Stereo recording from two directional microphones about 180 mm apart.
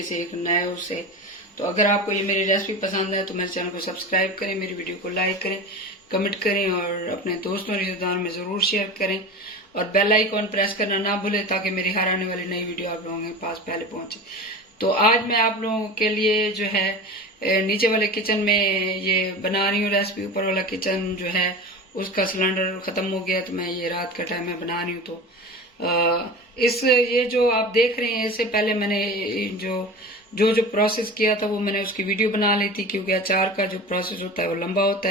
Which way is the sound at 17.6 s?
55° left (ahead or behind).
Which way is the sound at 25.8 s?
55° left (ahead or behind).